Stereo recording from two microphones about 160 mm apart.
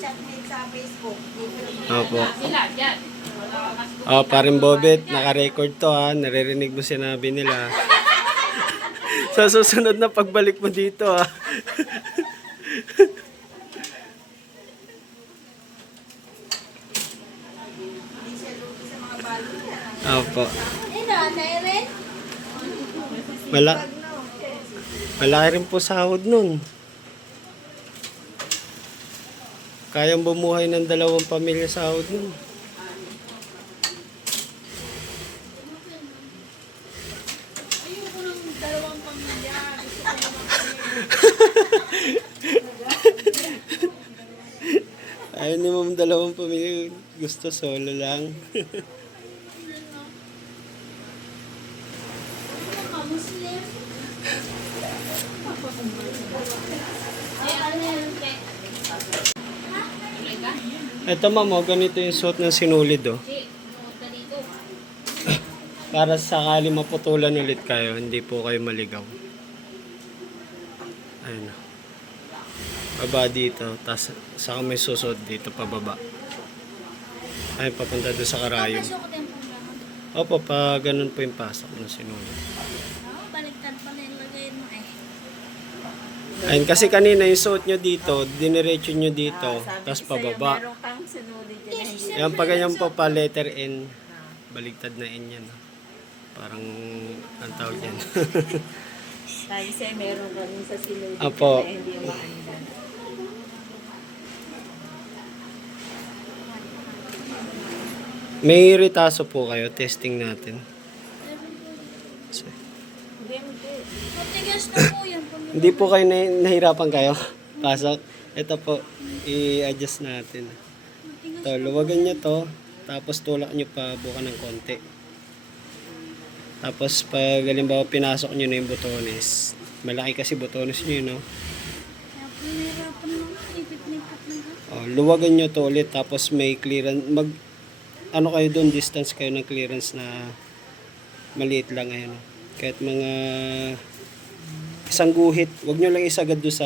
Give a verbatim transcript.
Sa Facebook. Opo. Oh, paring Bobet, naka-record to ha. Naririnig mo sinabi nila. Sa susunod na pagbalik mo dito ha. Opo. Mala Malaki rin po sahod nun. Kayang bumuhay ng dalawang pamilya sahod nun. Ayoko ng dalawang pamilya. Gusto ko ng pamilya. Ayaw ni ma'am dalawang pamilya. Gusto solo lang. Muslim. Ito ma'am, ganito yung suot ng sinulid oh. Para sakali maputulan ulit kayo, hindi po kayo maligaw. Ayun oh. Baba dito, tapos saka may susot dito pababa. Ayun, papunta doon sa karayom. Opo, pa ganun po yung pasok ng sinulid. Baliktad pa na yung lagay mo eh. Ayun, kasi kanina yung suot nyo dito, diniretso nyo dito, ah, tapos pababa. Meron kang sinulid dyan. Yan, pag ganyan po pa, letter N. Baligtad na N yan. Parang, ang tawag yan. Sabi sa'yo, meron kang sa sinulid na hindi maandan. May ritaso po kayo, testing natin. Matigas na po yan. Hindi po kayo nahirapan kayo. Pasok. Ito po, i-adjust natin. Ito, luwagan nyo to. Tapos tulak nyo pa buka ng konti. Tapos pag halimbawa pinasok nyo na yung botones. Malaki kasi botones nyo, no? Oh, luwagan nyo to ulit. Tapos may clearance. Mag, ano kayo doon, distance kayo ng clearance na maliit lang. Ayun. Kahit mga isang guhit, wag nyo lang isagad doon sa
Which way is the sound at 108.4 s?
10° left (ahead or behind).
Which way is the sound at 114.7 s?
20° left (ahead or behind).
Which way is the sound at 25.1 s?
10° left (ahead or behind).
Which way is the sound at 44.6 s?
25° left (ahead or behind).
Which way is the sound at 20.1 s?
15° left (ahead or behind).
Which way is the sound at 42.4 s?
25° left (ahead or behind).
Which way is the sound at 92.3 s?
5° right (ahead or behind).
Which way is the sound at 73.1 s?
10° left (ahead or behind).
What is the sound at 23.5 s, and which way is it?
Speech, 20° left (ahead or behind).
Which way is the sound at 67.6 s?
10° left (ahead or behind).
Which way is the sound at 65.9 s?
35° left (ahead or behind).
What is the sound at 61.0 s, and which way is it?
Speech, 30° left (ahead or behind).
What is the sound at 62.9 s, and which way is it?
Speech, 15° left (ahead or behind).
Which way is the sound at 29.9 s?
25° left (ahead or behind).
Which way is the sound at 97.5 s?
5° right (ahead or behind).